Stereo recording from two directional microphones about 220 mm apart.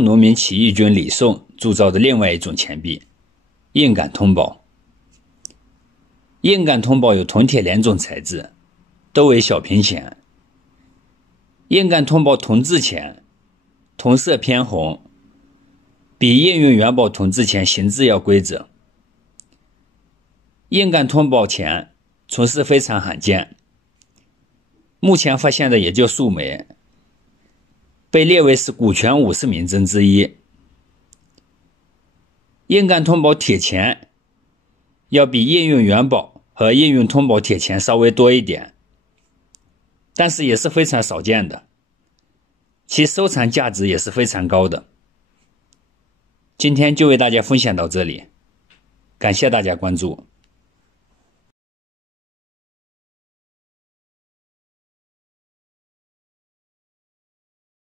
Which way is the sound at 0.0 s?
30° right (ahead or behind).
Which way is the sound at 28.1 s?
30° right (ahead or behind).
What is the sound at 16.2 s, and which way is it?
Speech, 30° right (ahead or behind).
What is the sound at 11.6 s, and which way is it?
Speech, 30° right (ahead or behind).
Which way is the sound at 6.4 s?
30° right (ahead or behind).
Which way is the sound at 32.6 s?
30° right (ahead or behind).